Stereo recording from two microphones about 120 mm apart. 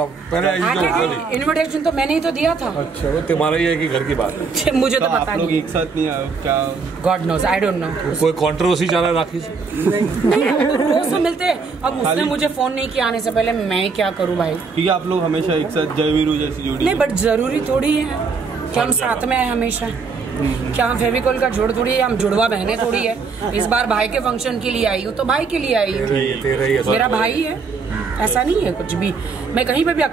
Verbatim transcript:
Invitation तो मैंने ही तो दिया था। अच्छा, वो तुम्हारा ही है कि घर की बात है? मुझे तो, तो पता नहीं। एक साथ नहीं आए क्या? God knows, I don't know. कोई कंट्रोवर्सी चल रहा है राखी से? नहीं, रोज तो मिलते हैं। अब उसने मुझे फोन नहीं किया आने से पहले, मैं क्या करूँ भाई? क्योंकि आप लोग हमेशा एक साथ जय वीरू जैसी जोड़ी। नहीं, बट जरूरी थोड़ी है कि हम साथ में है हमेशा। क्या हम फेविकोल का जोड़ थोड़ी है, हम जुड़वा बहने थोड़ी है। इस बार भाई के फंक्शन के लिए आई हूँ तो भाई के लिए आई हूँ, मेरा भाई है, ऐसा नहीं है कुछ भी। मैं कहीं पे भी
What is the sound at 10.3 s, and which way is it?
Speech, 10° left (ahead or behind).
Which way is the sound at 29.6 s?
10° right (ahead or behind).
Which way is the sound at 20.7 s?
10° right (ahead or behind).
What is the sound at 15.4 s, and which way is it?
Speech, 50° right (ahead or behind).